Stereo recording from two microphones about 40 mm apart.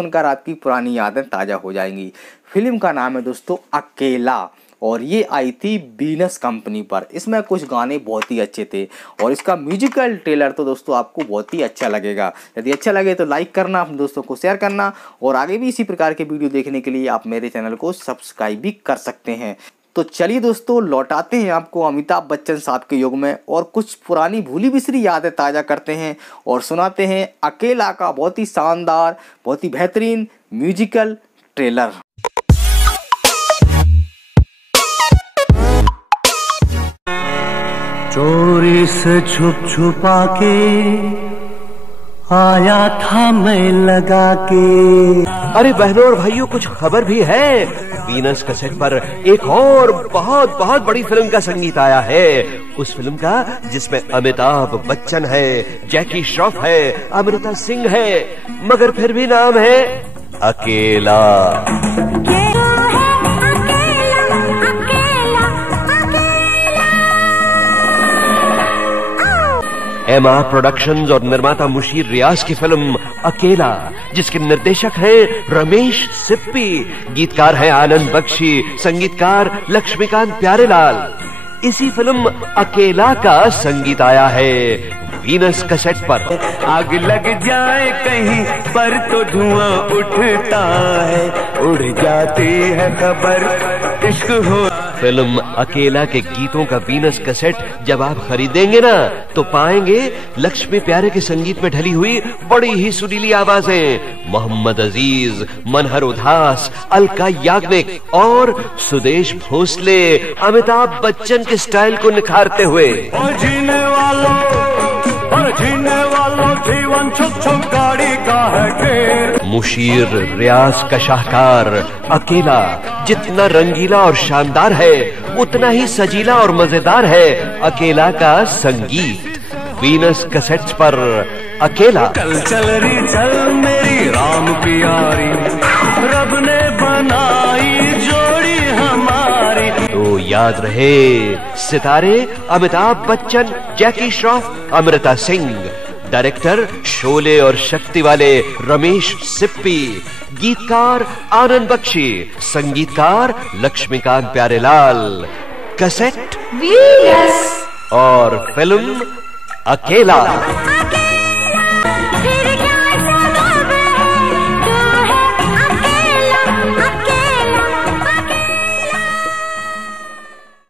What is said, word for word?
सुनकर आपकी पुरानी यादें ताज़ा हो जाएंगी। फिल्म का नाम है दोस्तों अकेला और ये आई थी वीनस कंपनी पर। इसमें कुछ गाने बहुत ही अच्छे थे और इसका म्यूजिकल ट्रेलर तो दोस्तों आपको बहुत ही अच्छा लगेगा। यदि अच्छा लगे तो लाइक करना, अपने दोस्तों को शेयर करना और आगे भी इसी प्रकार के वीडियो देखने के लिए आप मेरे चैनल को सब्सक्राइब भी कर सकते हैं। तो चलिए दोस्तों लौटाते हैं आपको अमिताभ बच्चन साहब के युग में और कुछ पुरानी भूली बिसरी यादें ताज़ा करते हैं और सुनाते हैं अकेला का बहुत ही शानदार, बहुत ही बेहतरीन म्यूजिकल ट्रेलर। चोरी से छुप छुपा के आया था मैं लगा के। अरे बहनों और भाइयों, कुछ खबर भी है। वीनस कैसेट पर एक और बहुत बहुत बड़ी फिल्म का संगीत आया है। उस फिल्म का जिसमें अमिताभ बच्चन है, जैकी श्रॉफ है, अमृता सिंह है, मगर फिर भी नाम है अकेला। एमा प्रोडक्शंस और निर्माता मुशीर रियाज की फिल्म अकेला, जिसके निर्देशक हैं रमेश सिप्पी, गीतकार हैं आनंद बख्शी, संगीतकार लक्ष्मीकांत प्यारेलाल। इसी फिल्म अकेला का संगीत आया है वीनस कैसेट पर। आग लग जाए कहीं पर तो धुआं उठता है, उड़ जाती है खबर इश्क हो। फिल्म अकेला के गीतों का वीनस कैसेट जब आप खरीदेंगे ना तो पाएंगे लक्ष्मी प्यारे के संगीत में ढली हुई बड़ी ही सुरीली आवाजें मोहम्मद अजीज, मनहर उदास, अलका याग्निक और सुदेश भोसले अमिताभ बच्चन के स्टाइल को निखारते हुए। और जीने वालों और जीने वालों जीवन छुक छुक गाड़ी का है खेल। मुशीर रियाज का शाहकार अकेला जितना रंगीला और शानदार है उतना ही सजीला और मजेदार है अकेला का संगीत। वीनस कैसेट्स पर अकेला। चल चल री चल मेरी राम प्यारी, रब ने बनाई जोड़ी हमारी। तो याद रहे सितारे अमिताभ बच्चन, जैकी श्रॉफ, अमृता सिंह, डायरेक्टर शोले और शक्ति वाले रमेश सिप्पी, गीतकार आनंद बख्शी, संगीतकार लक्ष्मीकांत प्यारेलाल, कैसेट वीनस और फिल्म अकेला।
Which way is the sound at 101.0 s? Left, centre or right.
Left.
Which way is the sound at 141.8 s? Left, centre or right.
Left.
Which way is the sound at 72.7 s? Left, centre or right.
Left.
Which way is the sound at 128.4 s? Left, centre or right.
Left.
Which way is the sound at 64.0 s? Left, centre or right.
Left.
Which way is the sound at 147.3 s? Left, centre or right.
Left.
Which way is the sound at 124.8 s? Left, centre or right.
Left.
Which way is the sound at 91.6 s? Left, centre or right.
Left.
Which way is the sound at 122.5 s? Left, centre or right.
Left.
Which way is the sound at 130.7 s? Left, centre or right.
Left.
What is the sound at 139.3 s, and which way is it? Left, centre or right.
Music, left.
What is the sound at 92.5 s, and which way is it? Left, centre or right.
Music, left.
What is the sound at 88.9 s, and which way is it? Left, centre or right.
Speech, left.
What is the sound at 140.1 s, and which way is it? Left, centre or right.
Music, centre.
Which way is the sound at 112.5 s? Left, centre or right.
Left.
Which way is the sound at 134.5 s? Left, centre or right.
Left.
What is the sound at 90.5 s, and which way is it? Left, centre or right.
Speech, left.